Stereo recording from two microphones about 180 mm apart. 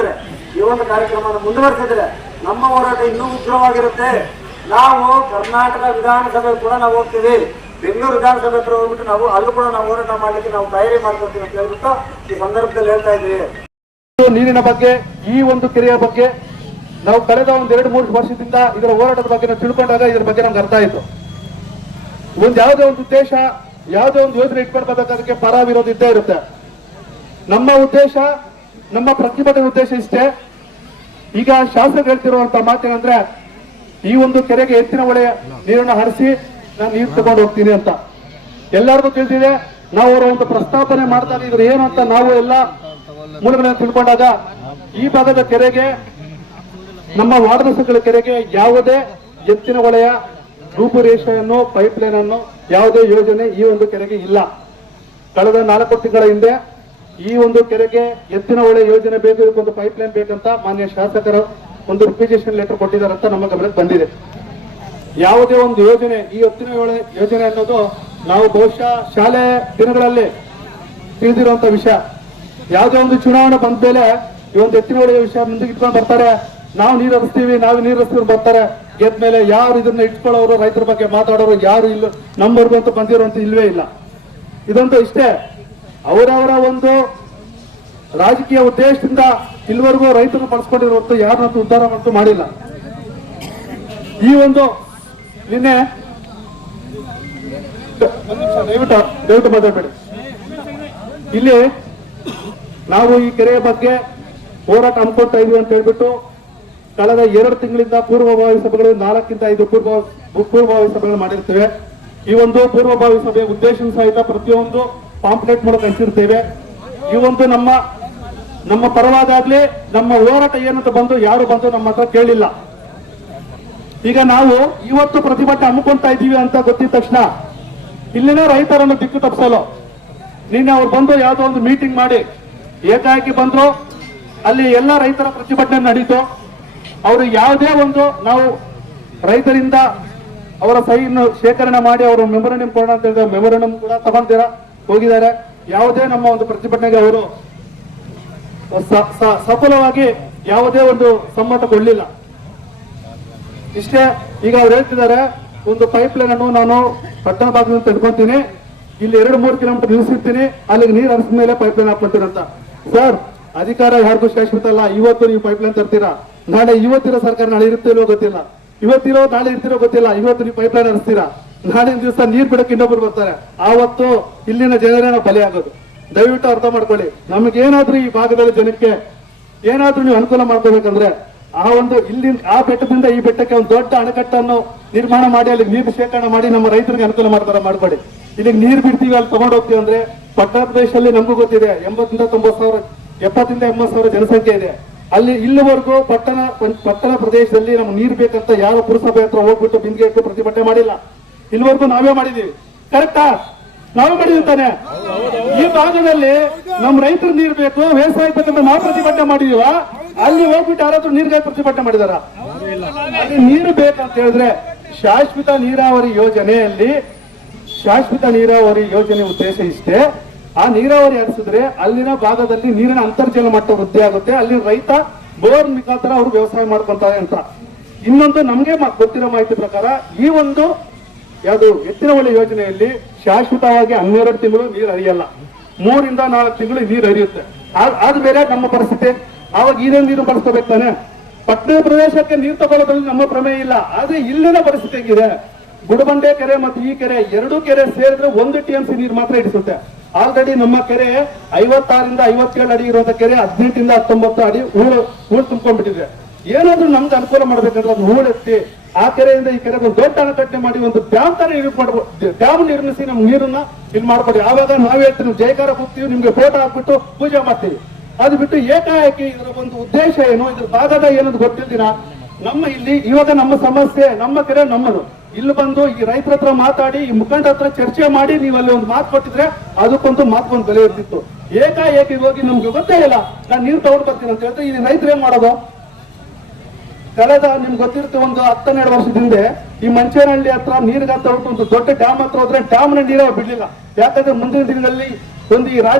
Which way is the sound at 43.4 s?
40° right (ahead or behind).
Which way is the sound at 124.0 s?
45° right (ahead or behind).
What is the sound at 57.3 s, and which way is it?
Speech, 35° right (ahead or behind).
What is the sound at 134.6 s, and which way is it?
A man's voice, 40° right (ahead or behind).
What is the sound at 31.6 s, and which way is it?
A man's voice, 35° right (ahead or behind).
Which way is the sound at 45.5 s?
50° right (ahead or behind).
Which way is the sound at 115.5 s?
40° right (ahead or behind).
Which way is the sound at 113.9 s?
45° right (ahead or behind).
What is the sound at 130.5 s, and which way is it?
A man's voice, 45° right (ahead or behind).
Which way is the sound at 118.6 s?
40° right (ahead or behind).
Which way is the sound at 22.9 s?
55° right (ahead or behind).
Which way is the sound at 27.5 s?
60° right (ahead or behind).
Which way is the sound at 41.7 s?
60° right (ahead or behind).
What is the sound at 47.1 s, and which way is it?
Speech, 45° right (ahead or behind).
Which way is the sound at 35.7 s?
40° right (ahead or behind).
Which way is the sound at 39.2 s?
55° right (ahead or behind).